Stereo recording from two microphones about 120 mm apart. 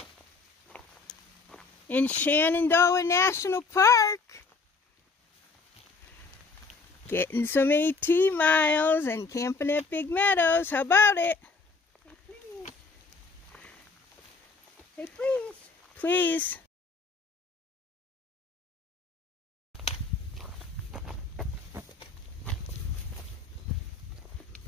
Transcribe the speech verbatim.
in Shenandoah National Park. Getting some AT miles and camping at Big Meadows. How about it? Hey, please. Hey, please. Please.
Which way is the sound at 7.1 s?
15° left (ahead or behind).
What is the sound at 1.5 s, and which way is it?
Speech, 10° left (ahead or behind).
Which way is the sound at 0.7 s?
10° left (ahead or behind).